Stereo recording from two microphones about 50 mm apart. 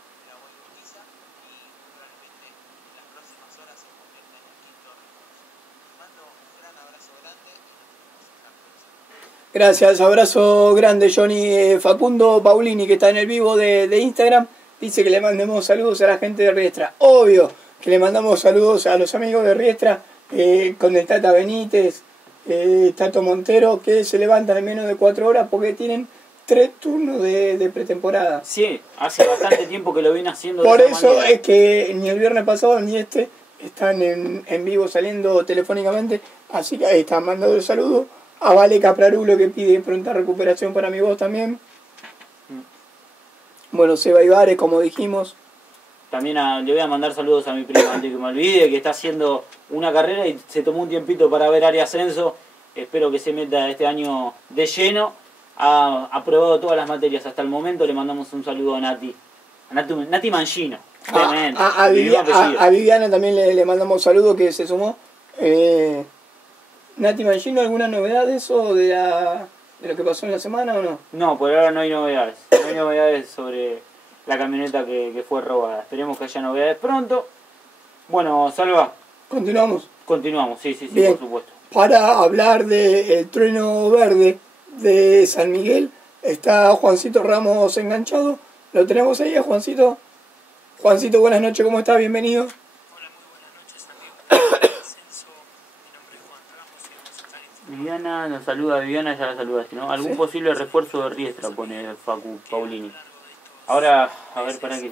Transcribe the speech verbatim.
de la web justicia y realmente en las próximas horas se convierta en el quinto refuerzo. Les mando un gran abrazo grande y nos vemos en la próxima. Gracias, abrazo grande, Johnny. eh, Facundo Paulini, que está en el vivo de, de Instagram, dice que le mandemos saludos a la gente de Riestra. Obvio que le mandamos saludos a los amigos de Riestra, eh, con el Tata Benítez, eh, Tato Montero, que se levantan en menos de cuatro horas porque tienen tres turnos de, de pretemporada. Sí, hace bastante tiempo que lo viene haciendo. Por de esa eso manera. Es que ni el viernes pasado ni este están en, en vivo saliendo telefónicamente, así que ahí están mandando el saludo. A Vale Caprarulo, que pide pronta recuperación para mi voz también. Mm. Bueno, Seba Ibares, como dijimos. También a, le voy a mandar saludos a mi prima, antes que me olvide, que está haciendo una carrera y se tomó un tiempito para ver Área Ascenso. Espero que se meta este año de lleno. Ha aprobado todas las materias hasta el momento. Le mandamos un saludo a Nati. A Nati, Nati Mangino. A, a, a, Viviana, a, a Viviana también le, le mandamos saludos, que se sumó. Eh, Nati Mangino, ¿alguna novedad de eso, de, la, de lo que pasó en la semana o no? No, por ahora no hay novedades. No hay novedades sobre la camioneta que, que fue robada. Esperemos que haya novedades pronto. Bueno, Salva. ¿Continuamos? Continuamos, sí, sí, sí, bien. Por supuesto. Para hablar del trueno verde de San Miguel, está Juancito Ramos enganchado. Lo tenemos ahí a Juancito. Juancito, buenas noches, ¿cómo estás? Bienvenido. Hola, muy buenas noches, amigos. Ascenso. Mi nombre es Juan Ramos y vamos a estar informando. Viviana, nos saluda, Viviana ya la saludaste, ¿no? ¿Algún ¿Sí? posible refuerzo de Riestra? Pone Facu Paulini. Ahora, a ver, para que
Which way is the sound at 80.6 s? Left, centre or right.
Centre.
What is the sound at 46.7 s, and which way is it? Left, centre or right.
Speech, left.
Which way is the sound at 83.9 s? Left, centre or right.
Right.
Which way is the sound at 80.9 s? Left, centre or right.
Right.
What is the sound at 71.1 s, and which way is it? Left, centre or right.
Speech, centre.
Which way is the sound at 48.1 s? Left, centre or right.
Centre.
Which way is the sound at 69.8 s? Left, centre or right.
Right.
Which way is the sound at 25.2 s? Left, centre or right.
Centre.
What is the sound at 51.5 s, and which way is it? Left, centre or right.
Speech, left.